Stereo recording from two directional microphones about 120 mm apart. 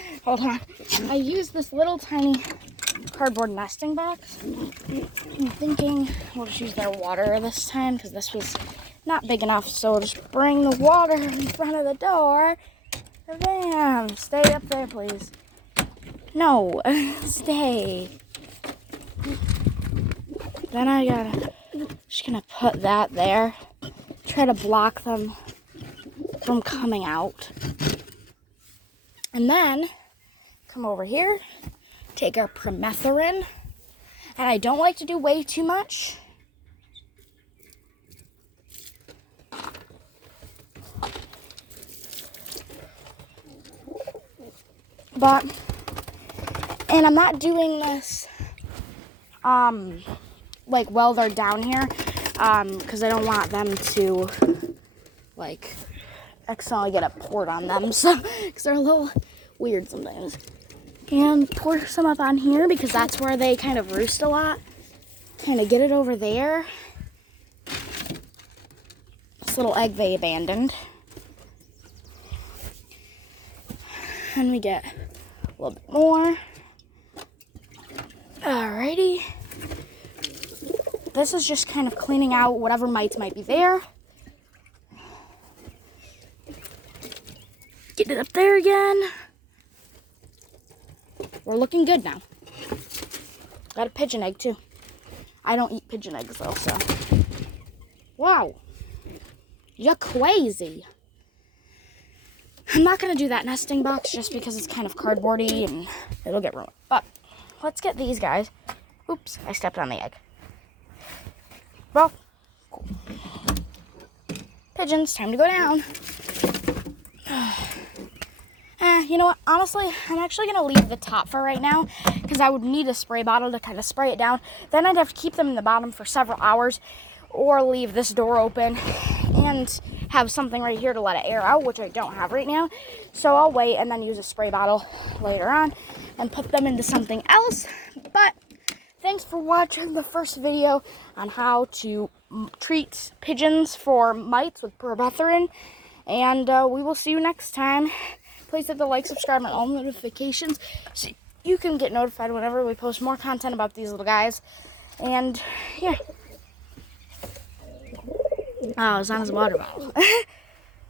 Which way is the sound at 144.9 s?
40° left (ahead or behind).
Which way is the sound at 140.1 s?
30° left (ahead or behind).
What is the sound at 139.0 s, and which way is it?
Speech, 30° left (ahead or behind).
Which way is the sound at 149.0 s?
30° left (ahead or behind).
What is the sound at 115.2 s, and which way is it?
Speech, 75° left (ahead or behind).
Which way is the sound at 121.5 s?
70° left (ahead or behind).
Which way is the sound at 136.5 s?
65° left (ahead or behind).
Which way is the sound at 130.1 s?
10° left (ahead or behind).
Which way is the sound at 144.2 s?
10° left (ahead or behind).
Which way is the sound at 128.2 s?
25° left (ahead or behind).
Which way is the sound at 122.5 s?
35° left (ahead or behind).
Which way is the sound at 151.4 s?
25° left (ahead or behind).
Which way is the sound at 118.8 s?
60° left (ahead or behind).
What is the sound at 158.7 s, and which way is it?
Speech, 20° left (ahead or behind).